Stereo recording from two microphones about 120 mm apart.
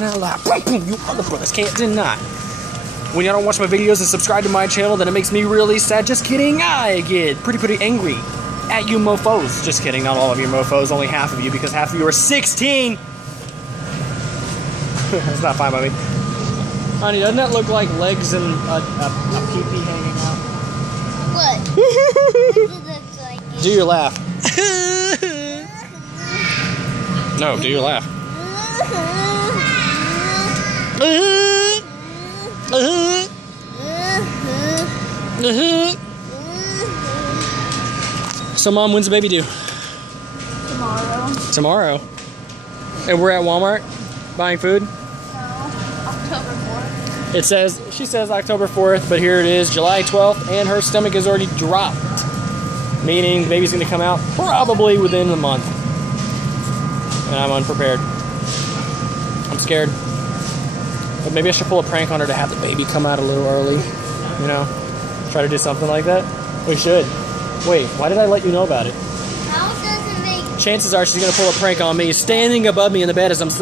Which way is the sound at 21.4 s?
90° right.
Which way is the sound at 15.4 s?
20° left (ahead or behind).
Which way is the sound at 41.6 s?
90° right.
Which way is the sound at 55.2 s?
15° left (ahead or behind).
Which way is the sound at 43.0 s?
25° right (ahead or behind).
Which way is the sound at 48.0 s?
20° left (ahead or behind).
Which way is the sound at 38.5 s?
50° right (ahead or behind).